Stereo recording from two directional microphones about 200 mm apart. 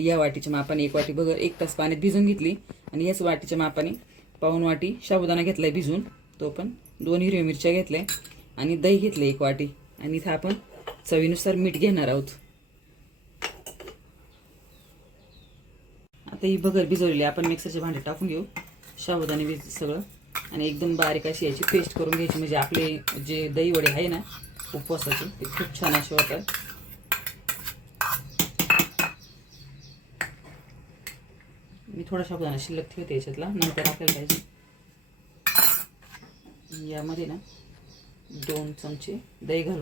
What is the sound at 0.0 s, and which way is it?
Speech, 60° right (ahead or behind).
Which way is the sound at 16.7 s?
35° right (ahead or behind).